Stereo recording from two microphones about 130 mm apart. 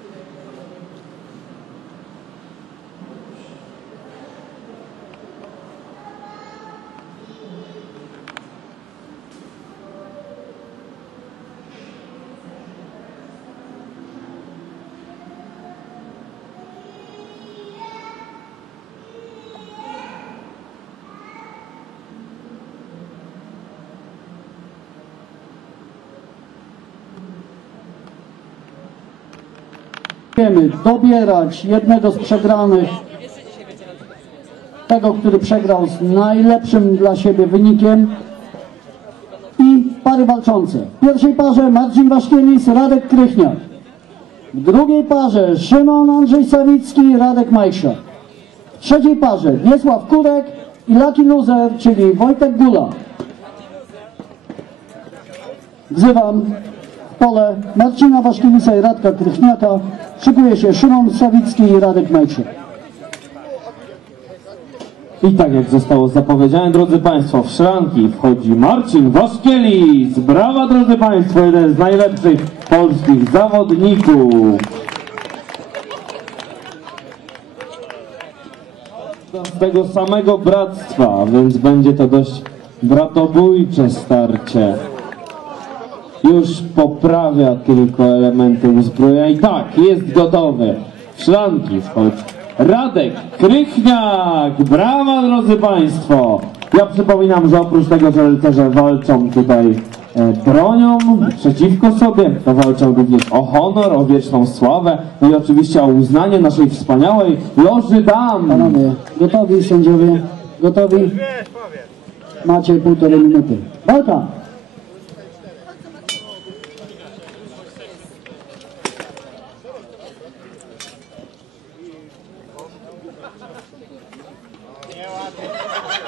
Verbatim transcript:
Dobierać jednego z przegranych, tego, który przegrał z najlepszym dla siebie wynikiem, i pary walczące. W pierwszej parze Marcin Waszkielis, Radek Krychniak. W drugiej parze Szymon Andrzej Sawicki, Radek Majszak. W trzeciej parze Wiesław Kurek i Lucky Loser, czyli Wojtek Gula. Wzywam w pole Marcina Waszkielisa i Radka Krychniaka. Szykuje się Szymon Sawicki i Radek Majczak. I tak jak zostało zapowiedziane, drodzy Państwo, w szranki wchodzi Marcin Waszkielis. Brawa, drodzy Państwo, jeden z najlepszych polskich zawodników. Z tego samego bractwa, więc będzie to dość bratobójcze starcie. Już poprawia tylko elementy uzbrojenia i tak, jest gotowy. W szranki wchodzi Radek Krychniak. Brawa, drodzy Państwo. Ja przypominam, że oprócz tego, że rycerze walczą tutaj e, bronią przeciwko sobie, to walczą również o honor, o wieczną sławę, no i oczywiście o uznanie naszej wspaniałej loży dam. Panowie, gotowi sędziowie? Gotowi? Macie półtorej minuty. Walka!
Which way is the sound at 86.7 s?
45° left (ahead or behind).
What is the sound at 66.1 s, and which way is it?
A man's voice, 45° left (ahead or behind).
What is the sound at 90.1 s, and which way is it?
A man's voice, 45° left (ahead or behind).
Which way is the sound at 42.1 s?
Centre (ahead or behind).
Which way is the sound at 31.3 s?
Centre (ahead or behind).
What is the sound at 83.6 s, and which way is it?
A man's voice, centre (ahead or behind).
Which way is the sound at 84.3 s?
Centre (ahead or behind).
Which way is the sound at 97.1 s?
15° left (ahead or behind).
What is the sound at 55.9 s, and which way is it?
A man's voice, centre (ahead or behind).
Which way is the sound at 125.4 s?
45° right (ahead or behind).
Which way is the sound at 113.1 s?
Centre (ahead or behind).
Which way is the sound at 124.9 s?
50° right (ahead or behind).